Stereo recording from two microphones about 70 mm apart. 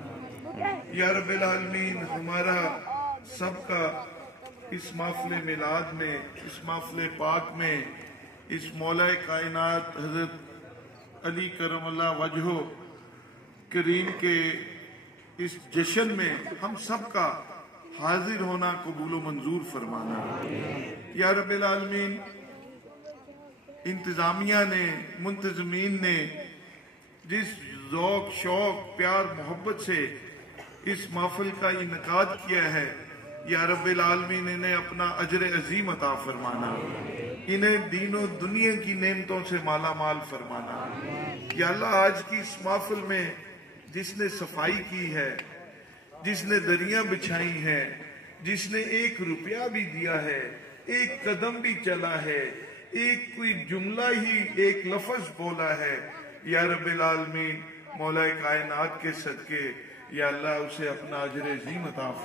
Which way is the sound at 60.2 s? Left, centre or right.
Left.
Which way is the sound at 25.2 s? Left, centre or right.
Left.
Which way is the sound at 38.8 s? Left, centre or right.
Left.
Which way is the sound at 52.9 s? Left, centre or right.
Left.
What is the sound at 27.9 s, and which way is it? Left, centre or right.
A man's voice, left.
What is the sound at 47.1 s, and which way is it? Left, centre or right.
A man's voice, left.